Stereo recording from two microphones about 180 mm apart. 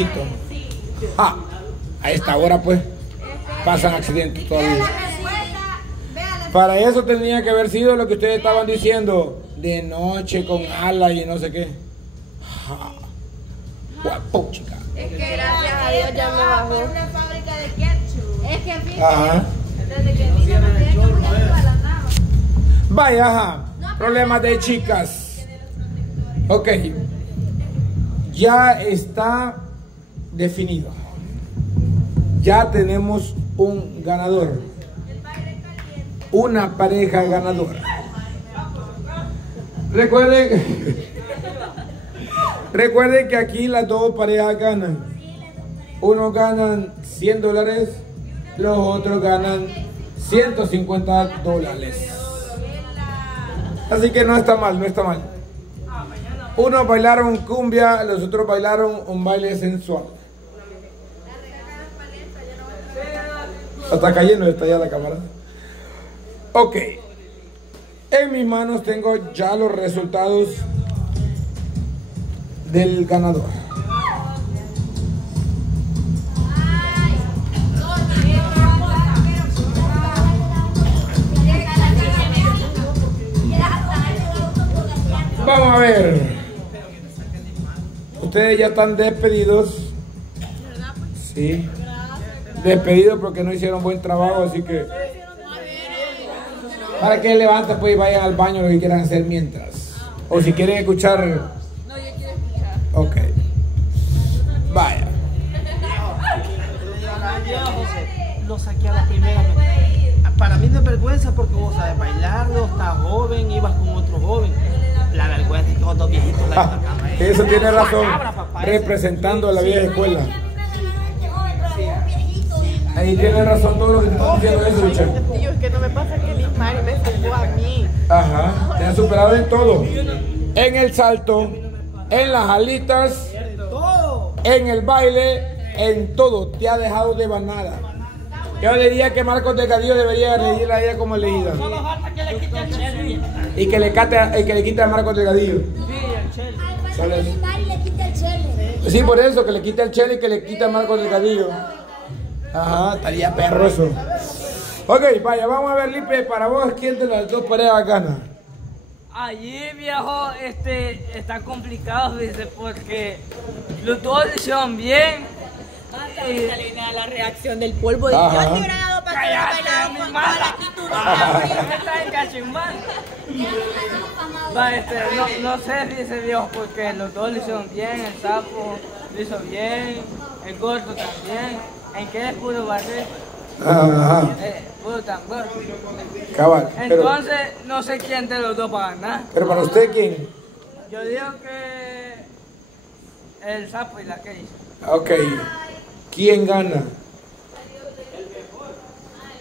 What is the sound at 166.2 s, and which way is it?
A woman's voice, 45° right (ahead or behind).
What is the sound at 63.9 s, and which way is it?
A man's voice, 25° right (ahead or behind).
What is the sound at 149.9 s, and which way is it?
A man's voice, 30° right (ahead or behind).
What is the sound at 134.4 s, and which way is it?
A man's voice, 30° right (ahead or behind).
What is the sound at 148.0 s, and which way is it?
Vehicle, 15° right (ahead or behind).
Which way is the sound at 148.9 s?
40° right (ahead or behind).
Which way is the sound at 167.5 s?
50° right (ahead or behind).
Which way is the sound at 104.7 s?
25° right (ahead or behind).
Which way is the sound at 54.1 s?
25° right (ahead or behind).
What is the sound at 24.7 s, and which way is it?
Speech, 40° right (ahead or behind).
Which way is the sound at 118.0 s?
10° left (ahead or behind).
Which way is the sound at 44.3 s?
25° right (ahead or behind).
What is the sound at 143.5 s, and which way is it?
A woman's voice, 15° right (ahead or behind).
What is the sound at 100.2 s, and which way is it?
A man's voice, 10° right (ahead or behind).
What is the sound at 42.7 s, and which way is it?
A man's voice, 15° right (ahead or behind).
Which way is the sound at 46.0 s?
35° right (ahead or behind).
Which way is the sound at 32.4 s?
15° right (ahead or behind).